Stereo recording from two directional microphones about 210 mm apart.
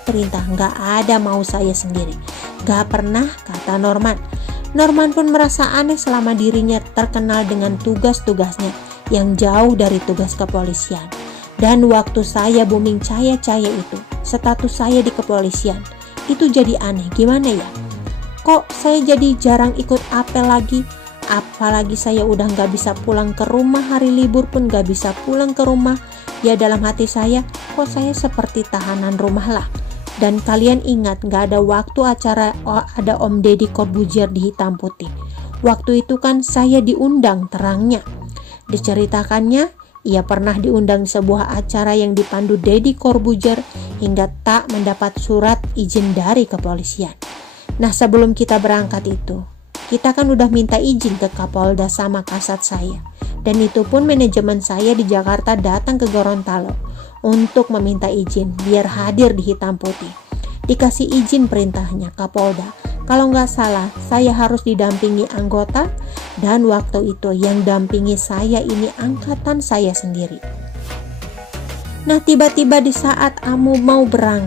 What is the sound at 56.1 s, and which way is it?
A woman's voice, 35° left (ahead or behind).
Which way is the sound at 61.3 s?
35° left (ahead or behind).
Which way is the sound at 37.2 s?
35° left (ahead or behind).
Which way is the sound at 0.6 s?
40° left (ahead or behind).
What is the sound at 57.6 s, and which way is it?
A woman's voice, 35° left (ahead or behind).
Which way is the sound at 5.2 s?
30° left (ahead or behind).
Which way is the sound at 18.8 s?
35° left (ahead or behind).